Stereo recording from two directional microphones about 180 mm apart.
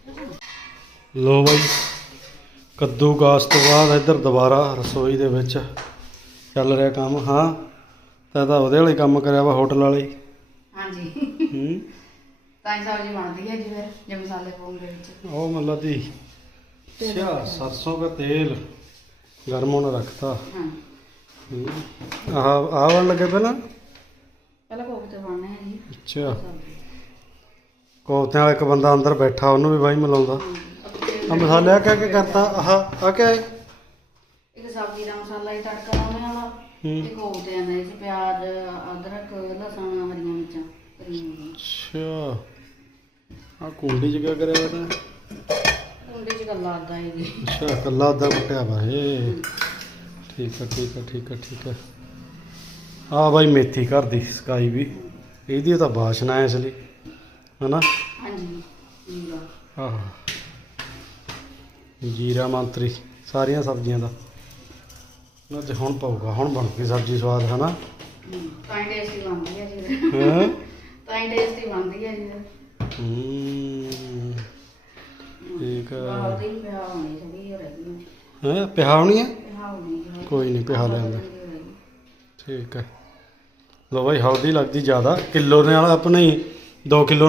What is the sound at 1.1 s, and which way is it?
A man's voice, 5° left (ahead or behind).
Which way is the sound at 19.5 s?
20° left (ahead or behind).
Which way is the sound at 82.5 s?
10° left (ahead or behind).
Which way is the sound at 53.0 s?
10° left (ahead or behind).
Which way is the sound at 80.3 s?
15° left (ahead or behind).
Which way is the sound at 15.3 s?
5° left (ahead or behind).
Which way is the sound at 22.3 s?
10° left (ahead or behind).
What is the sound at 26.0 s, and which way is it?
Speech, 25° left (ahead or behind).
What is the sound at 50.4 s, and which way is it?
Speech, 15° left (ahead or behind).